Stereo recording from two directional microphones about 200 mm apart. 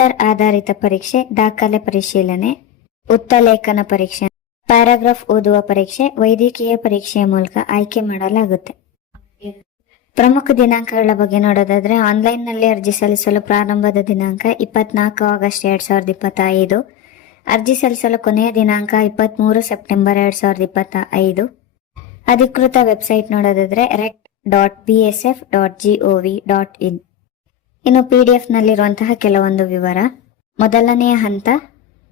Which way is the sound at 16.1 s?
40° left (ahead or behind).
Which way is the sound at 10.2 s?
40° left (ahead or behind).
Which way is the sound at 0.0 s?
40° left (ahead or behind).